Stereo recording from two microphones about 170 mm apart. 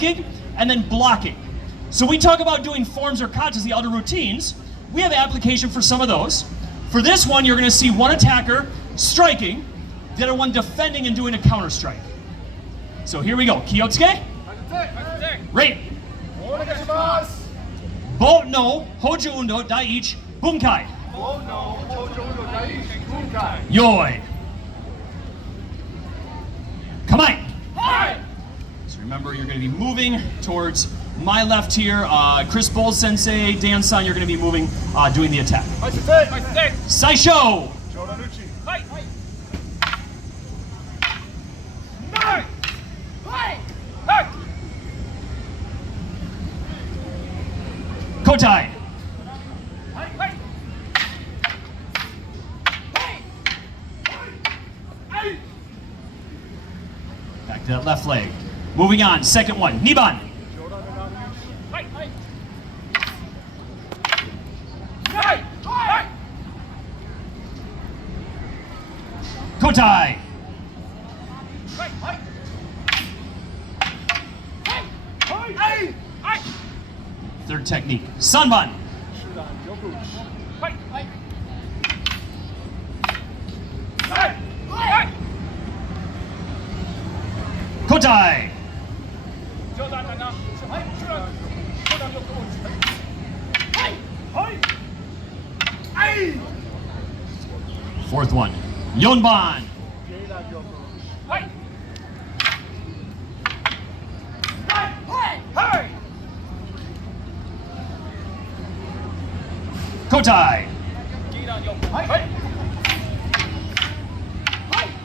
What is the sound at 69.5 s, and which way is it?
Speech, 25° right (ahead or behind).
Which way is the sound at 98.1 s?
30° right (ahead or behind).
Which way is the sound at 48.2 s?
25° right (ahead or behind).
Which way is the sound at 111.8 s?
5° left (ahead or behind).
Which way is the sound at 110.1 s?
25° right (ahead or behind).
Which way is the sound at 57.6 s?
25° right (ahead or behind).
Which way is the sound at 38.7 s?
10° left (ahead or behind).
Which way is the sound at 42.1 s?
10° left (ahead or behind).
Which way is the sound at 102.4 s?
5° left (ahead or behind).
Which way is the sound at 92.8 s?
5° right (ahead or behind).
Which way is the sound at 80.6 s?
Centre (ahead or behind).